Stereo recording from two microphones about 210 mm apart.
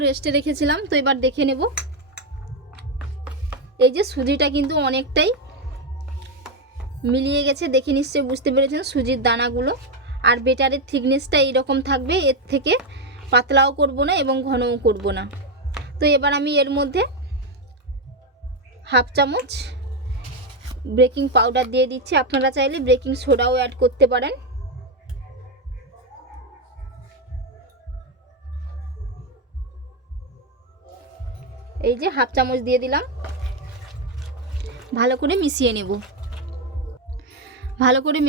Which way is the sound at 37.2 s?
50° right (ahead or behind).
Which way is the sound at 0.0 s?
50° right (ahead or behind).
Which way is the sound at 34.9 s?
55° right (ahead or behind).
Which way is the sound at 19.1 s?
50° right (ahead or behind).